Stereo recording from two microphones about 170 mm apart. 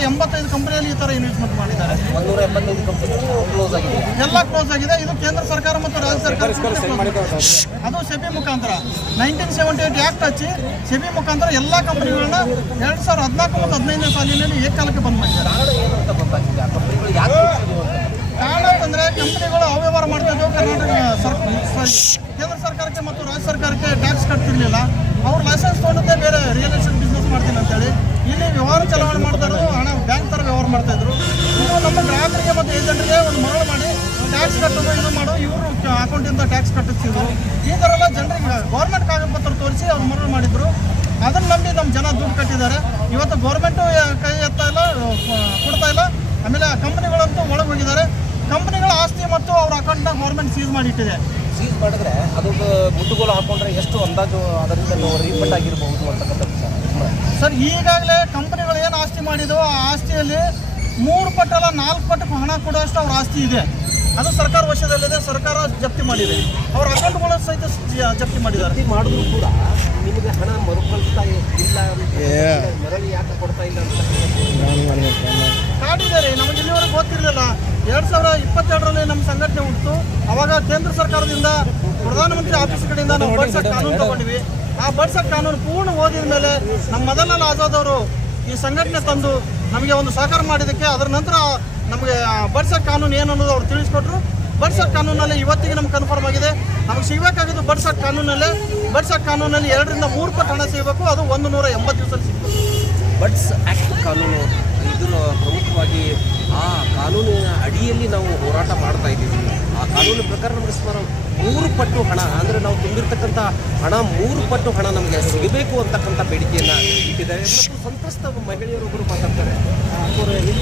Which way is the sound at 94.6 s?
Centre (ahead or behind).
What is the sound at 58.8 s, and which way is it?
Speech, 10° left (ahead or behind).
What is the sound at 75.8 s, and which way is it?
Speech, 10° left (ahead or behind).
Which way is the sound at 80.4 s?
10° left (ahead or behind).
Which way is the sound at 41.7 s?
Centre (ahead or behind).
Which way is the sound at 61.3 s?
5° left (ahead or behind).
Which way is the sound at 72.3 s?
45° left (ahead or behind).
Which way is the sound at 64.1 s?
10° left (ahead or behind).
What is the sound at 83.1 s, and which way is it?
Speech, 40° right (ahead or behind).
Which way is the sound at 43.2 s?
Centre (ahead or behind).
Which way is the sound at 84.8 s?
10° left (ahead or behind).